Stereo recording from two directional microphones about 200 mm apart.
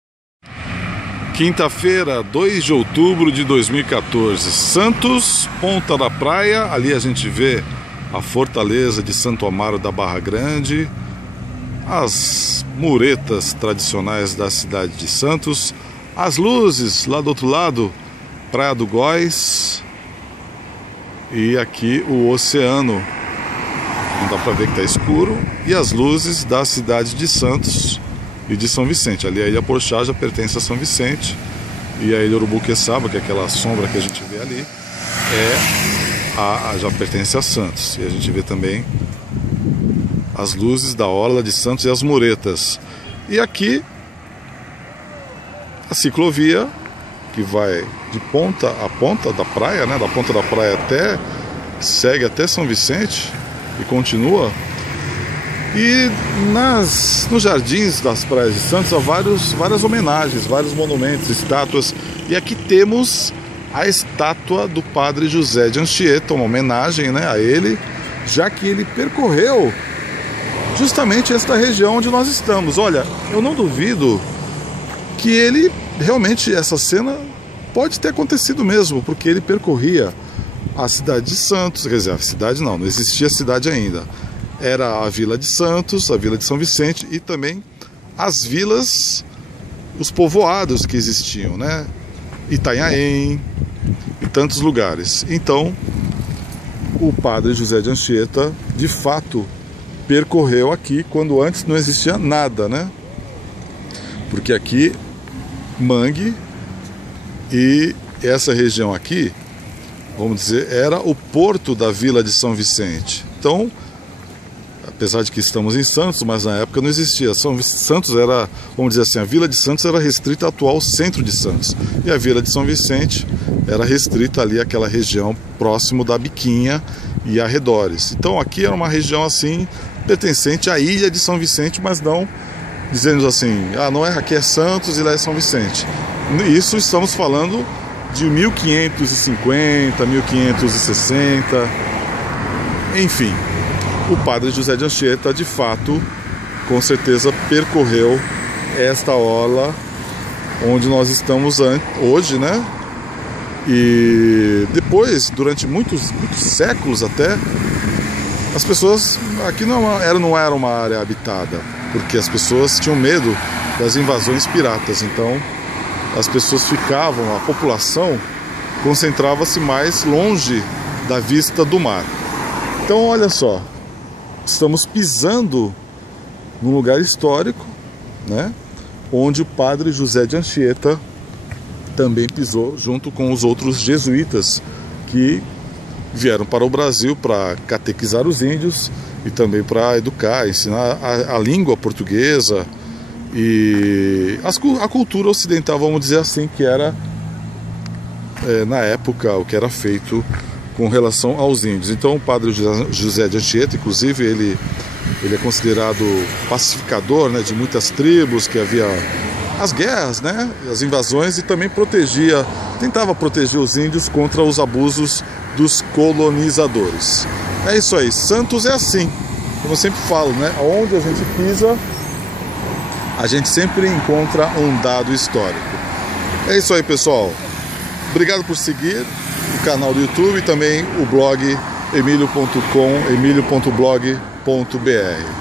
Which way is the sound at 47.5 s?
Centre (ahead or behind).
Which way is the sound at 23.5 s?
35° left (ahead or behind).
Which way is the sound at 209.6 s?
Centre (ahead or behind).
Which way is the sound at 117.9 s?
5° left (ahead or behind).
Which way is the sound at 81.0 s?
Centre (ahead or behind).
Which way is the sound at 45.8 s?
Centre (ahead or behind).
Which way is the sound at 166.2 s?
5° right (ahead or behind).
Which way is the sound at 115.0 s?
5° left (ahead or behind).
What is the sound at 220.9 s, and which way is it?
Speech, 20° right (ahead or behind).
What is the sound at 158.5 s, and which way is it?
Speech, 5° left (ahead or behind).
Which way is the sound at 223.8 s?
10° right (ahead or behind).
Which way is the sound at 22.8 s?
40° left (ahead or behind).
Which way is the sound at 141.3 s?
5° left (ahead or behind).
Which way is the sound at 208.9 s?
50° right (ahead or behind).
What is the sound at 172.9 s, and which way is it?
Speech, 15° left (ahead or behind).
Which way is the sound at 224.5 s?
Centre (ahead or behind).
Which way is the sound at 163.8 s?
5° right (ahead or behind).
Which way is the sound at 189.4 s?
5° right (ahead or behind).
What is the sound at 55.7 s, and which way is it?
Speech, 5° left (ahead or behind).